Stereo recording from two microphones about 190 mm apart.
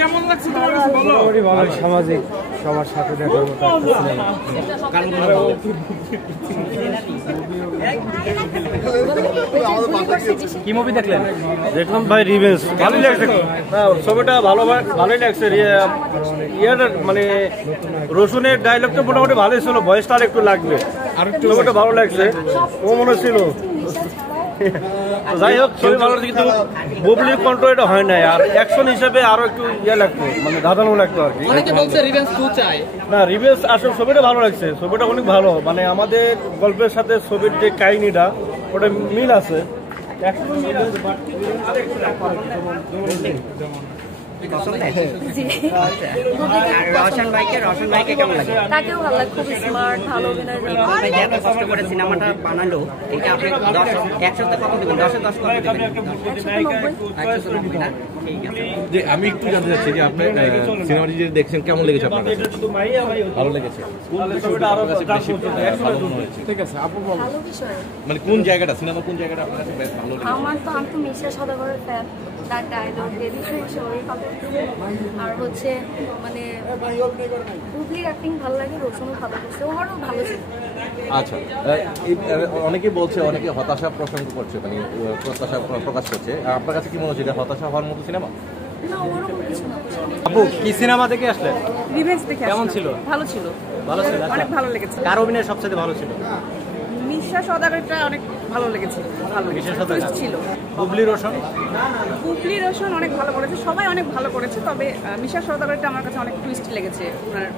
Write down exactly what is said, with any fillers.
কেমন লাগছে তোমার কাছে বলো? ভালো, সামাজিক সবার সাথে দেখার মতো কি মুভি দেখলেন? দেখলাম ভাই রিভেঞ্জ, ভালোই লাগছে। ছবিটা ভালো, ভালোই লাগছে। ইয়ার মানে রসুনের ডায়লগটা মোটামুটি ভালোই ছিল, ভয়েসটা আর একটু লাগবে। ছবিটা ভালো লাগছে, ও মনে ছিল। যাই হোক, ছবি ভালো, কিন্তু বুবলির কন্ট্রোল এটা হয় নাই। আর অ্যাকশন হিসেবে আরো একটু ইয়ে লাগতো, মানে ধাঁধানো লাগতো আর কি। না, রিভেঞ্জ আসলে ছবিটা ভালো লাগছে, ছবিটা অনেক ভালো। মানে আমাদের গল্পের সাথে ছবির যে কাহিনীটা ওটা মিল আছে। সিনেমাটা বানালো এটা আপনি একশো কত দিবেন? দশে দশ কত দিবেন? যে আমি একটু জানতে চাচ্ছি যে আপনি সিনেমাটি যে দেখছেন কেমন লেগেছে আপনার কাছে? ভালো লেগেছে। ঠিক আছে আপু বলো, মানে কোন জায়গাটা, সিনেমা কোন জায়গাটা আপনার কাছে বেশ ভালো লেগেছে? আমার তো আমি তো মিশা সদাগরের ফ্যান, তার ডায়লগ আর হচ্ছে মানে বুবলির অ্যাক্টিং ভালো লাগে, রোশনও ভালো করছে, ওভারও ভালো ছিল। আচ্ছা, অনেকে বলছে, অনেকে হতাশা প্রসঙ্গ করছে, মানে প্রত্যাশা প্রকাশ করছে। আপনার কাছে কি মনে হচ্ছে, এটা হতাশা হওয়ার মতো সিনেমা? না, ওরকম কিছু না। আপু কি সিনেমা দেখে আসলেন? রিভেঞ্জ দেখে। কেমন ছিল? ভালো ছিল। ভালো ছিল, অনেক ভালো লেগেছে। কার অভিনয় সবচেয়ে ভালো ছিল? মিশা সদাগরটা অনেক ভালো লেগেছে, ভালো মিশা সদাগর ছিল। বুবলি রোশন? বুবলি রোশন অনেক ভালো করেছে, সবাই অনেক ভালো করেছে, তবে মিশা সদাগরটা আমার কাছে অনেক টুইস্ট লেগেছে।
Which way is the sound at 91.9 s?
10° right (ahead or behind).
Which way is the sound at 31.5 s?
55° left (ahead or behind).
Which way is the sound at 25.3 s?
Centre (ahead or behind).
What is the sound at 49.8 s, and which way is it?
Speech, 10° right (ahead or behind).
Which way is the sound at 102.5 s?
5° right (ahead or behind).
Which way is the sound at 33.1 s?
10° left (ahead or behind).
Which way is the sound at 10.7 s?
5° right (ahead or behind).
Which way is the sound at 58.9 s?
45° right (ahead or behind).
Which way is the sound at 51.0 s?
45° right (ahead or behind).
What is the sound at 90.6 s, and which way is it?
Speech, centre (ahead or behind).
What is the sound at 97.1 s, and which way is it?
Speech, 10° right (ahead or behind).